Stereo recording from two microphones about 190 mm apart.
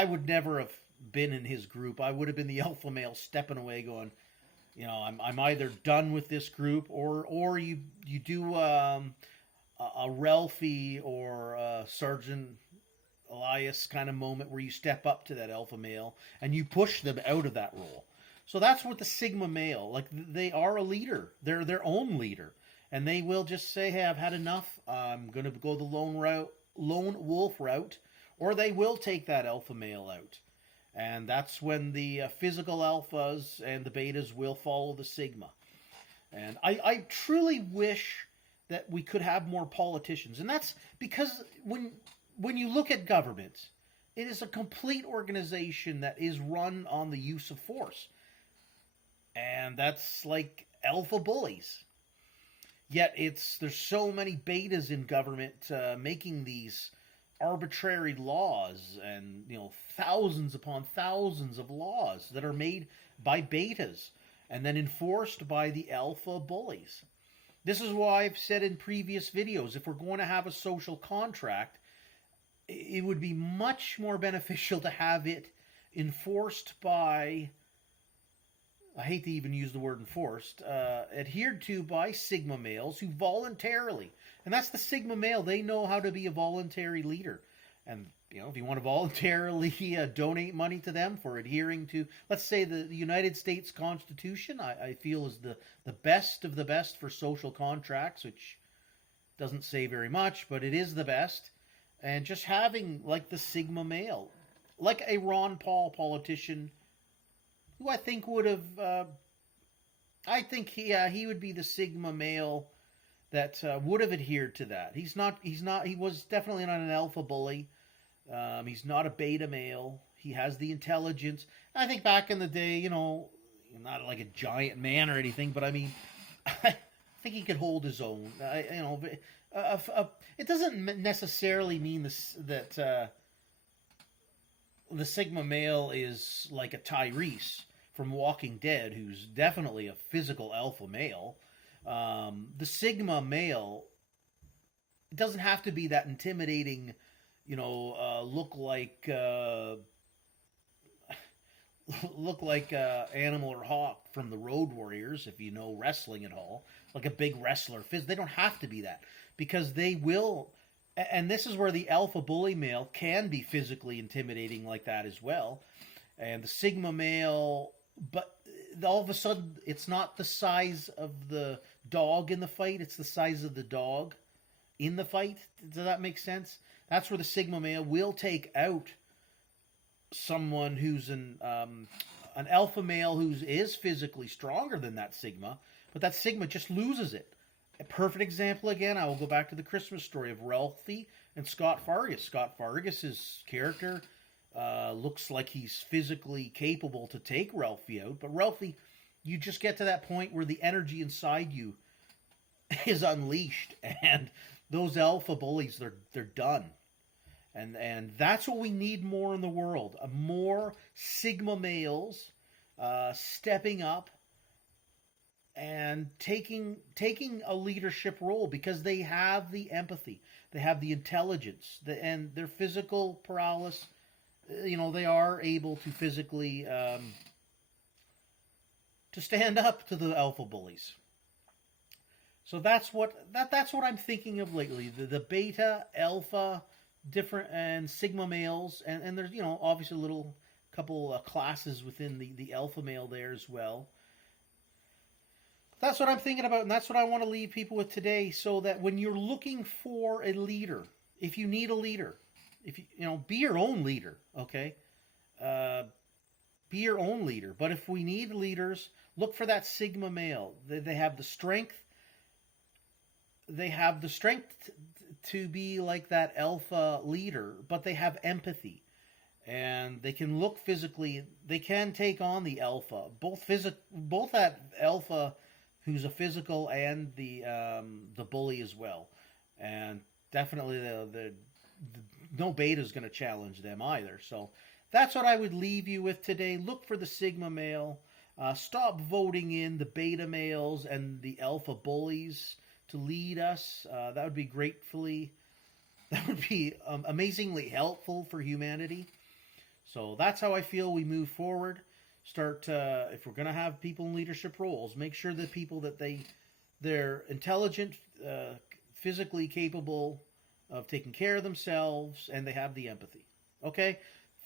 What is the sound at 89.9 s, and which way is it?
Speech, 40° right (ahead or behind).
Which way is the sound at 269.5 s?
45° right (ahead or behind).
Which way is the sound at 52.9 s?
40° right (ahead or behind).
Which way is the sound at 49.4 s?
40° right (ahead or behind).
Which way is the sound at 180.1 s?
40° right (ahead or behind).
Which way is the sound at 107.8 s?
40° right (ahead or behind).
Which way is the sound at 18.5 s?
35° right (ahead or behind).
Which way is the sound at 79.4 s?
40° right (ahead or behind).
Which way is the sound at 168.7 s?
40° right (ahead or behind).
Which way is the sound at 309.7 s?
40° right (ahead or behind).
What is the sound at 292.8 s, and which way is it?
Speech, 40° right (ahead or behind).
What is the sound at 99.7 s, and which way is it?
Speech, 50° right (ahead or behind).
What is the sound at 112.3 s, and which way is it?
Speech, 40° right (ahead or behind).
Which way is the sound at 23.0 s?
40° right (ahead or behind).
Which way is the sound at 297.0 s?
40° right (ahead or behind).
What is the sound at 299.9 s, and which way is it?
Speech, 35° right (ahead or behind).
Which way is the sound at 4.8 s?
40° right (ahead or behind).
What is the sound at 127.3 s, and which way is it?
Speech, 40° right (ahead or behind).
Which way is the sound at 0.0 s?
40° right (ahead or behind).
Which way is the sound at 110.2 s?
35° right (ahead or behind).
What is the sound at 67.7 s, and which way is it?
Speech, 35° right (ahead or behind).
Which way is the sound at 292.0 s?
40° right (ahead or behind).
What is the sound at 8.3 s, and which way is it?
Speech, 35° right (ahead or behind).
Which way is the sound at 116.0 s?
35° right (ahead or behind).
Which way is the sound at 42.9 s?
35° right (ahead or behind).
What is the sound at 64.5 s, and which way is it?
Speech, 40° right (ahead or behind).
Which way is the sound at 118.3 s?
50° right (ahead or behind).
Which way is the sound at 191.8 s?
40° right (ahead or behind).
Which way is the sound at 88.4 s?
45° right (ahead or behind).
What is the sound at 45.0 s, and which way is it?
Speech, 45° right (ahead or behind).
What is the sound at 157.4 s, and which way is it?
Speech, 40° right (ahead or behind).